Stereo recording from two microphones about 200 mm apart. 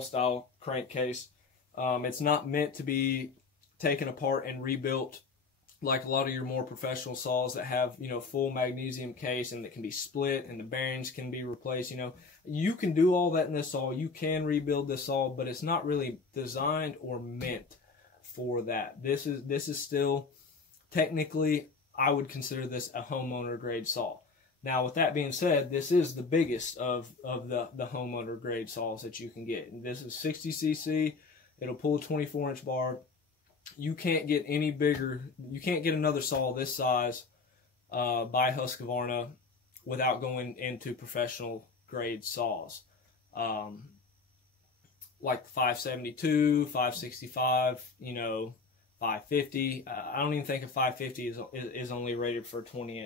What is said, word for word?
style crankcase. Um, it's not meant to be taken apart and rebuilt like a lot of your more professional saws that have, you know, full magnesium case and that can be split and the bearings can be replaced. You know, you can do all that in this saw. You can rebuild this saw, but it's not really designed or meant for that. This is this is still technically, I would consider this a homeowner grade saw. Now, with that being said, this is the biggest of of the the homeowner grade saws that you can get. And this is sixty C C. It'll pull a twenty-four inch bar. You can't get any bigger. You can't get another saw this size uh, by Husqvarna without going into professional grade saws, um, like five seventy-two, five sixty-five, you know, five fifty. Uh, I don't even think a five fifty is is, is only rated for twenty inch.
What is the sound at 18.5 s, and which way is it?
Speech, 45° left (ahead or behind).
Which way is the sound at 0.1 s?
30° left (ahead or behind).